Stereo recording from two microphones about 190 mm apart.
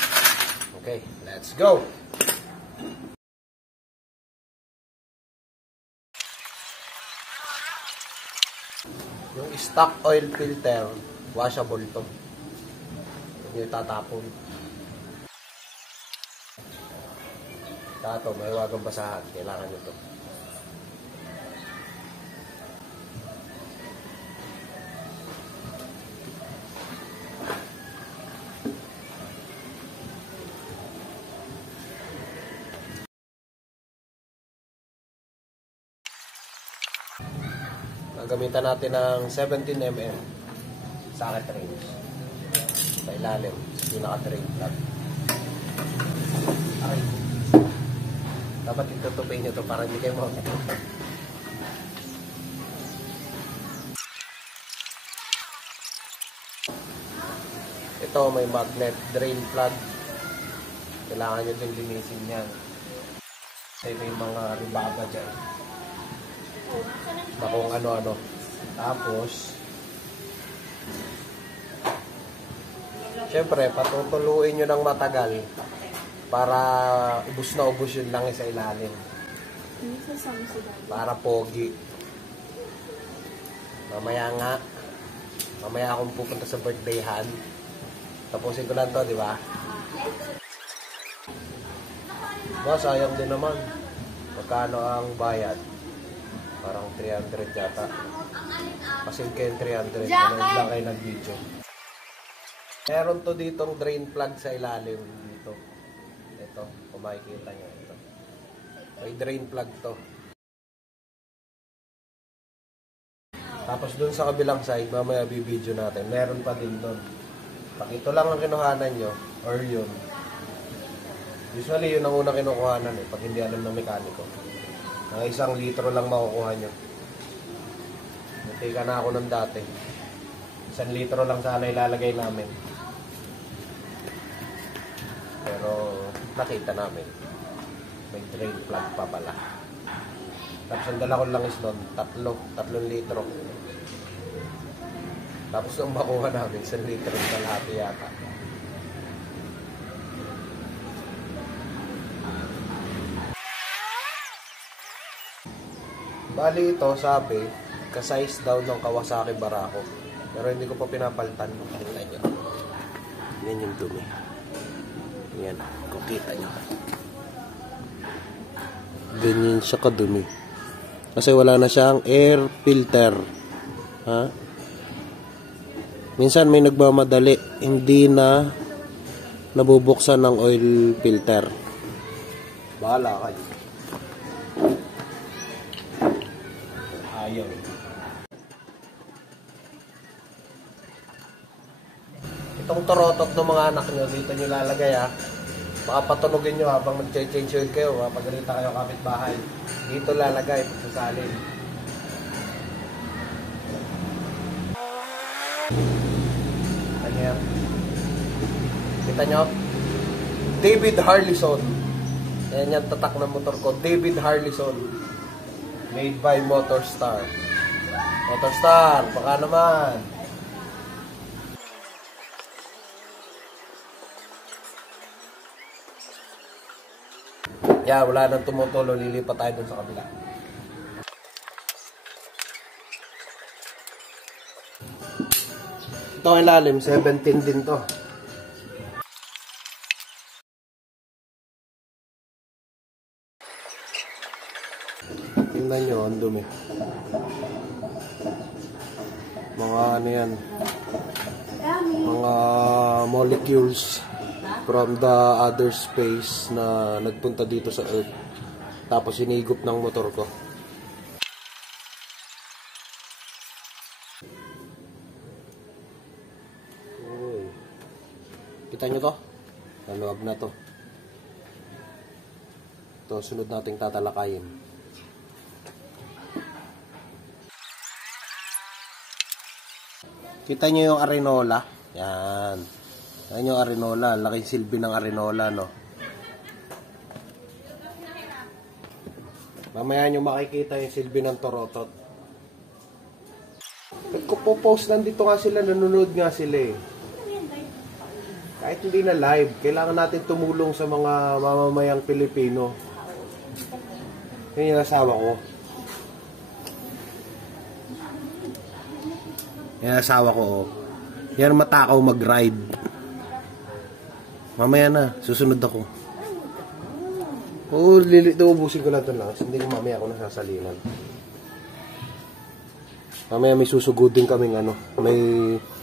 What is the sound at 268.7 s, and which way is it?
A man's voice, 30° right (ahead or behind).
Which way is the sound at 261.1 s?
Centre (ahead or behind).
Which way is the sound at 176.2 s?
30° left (ahead or behind).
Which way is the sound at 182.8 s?
15° left (ahead or behind).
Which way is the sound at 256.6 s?
25° right (ahead or behind).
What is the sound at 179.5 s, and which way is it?
Speech, 30° left (ahead or behind).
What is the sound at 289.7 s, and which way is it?
Speech, 45° right (ahead or behind).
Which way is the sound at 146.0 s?
Centre (ahead or behind).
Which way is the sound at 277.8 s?
Centre (ahead or behind).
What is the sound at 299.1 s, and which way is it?
Speech, 35° right (ahead or behind).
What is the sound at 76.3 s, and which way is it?
A man's voice, centre (ahead or behind).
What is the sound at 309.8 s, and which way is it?
Speech, 65° right (ahead or behind).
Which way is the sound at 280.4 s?
20° left (ahead or behind).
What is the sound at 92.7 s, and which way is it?
A man's voice, centre (ahead or behind).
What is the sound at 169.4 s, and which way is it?
Speech, 25° left (ahead or behind).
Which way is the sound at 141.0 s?
Centre (ahead or behind).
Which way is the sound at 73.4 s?
5° right (ahead or behind).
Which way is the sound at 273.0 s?
25° right (ahead or behind).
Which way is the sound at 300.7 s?
35° right (ahead or behind).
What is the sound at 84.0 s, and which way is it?
A man's voice, centre (ahead or behind).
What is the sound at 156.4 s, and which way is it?
Speech, centre (ahead or behind).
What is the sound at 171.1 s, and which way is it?
Speech, 30° left (ahead or behind).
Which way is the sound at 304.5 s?
35° right (ahead or behind).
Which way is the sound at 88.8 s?
Centre (ahead or behind).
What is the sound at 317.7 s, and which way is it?
Speech, 60° right (ahead or behind).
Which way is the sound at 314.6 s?
65° right (ahead or behind).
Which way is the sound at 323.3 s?
25° right (ahead or behind).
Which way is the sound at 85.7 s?
5° right (ahead or behind).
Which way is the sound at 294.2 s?
35° right (ahead or behind).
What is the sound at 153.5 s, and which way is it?
Vehicle, 5° left (ahead or behind).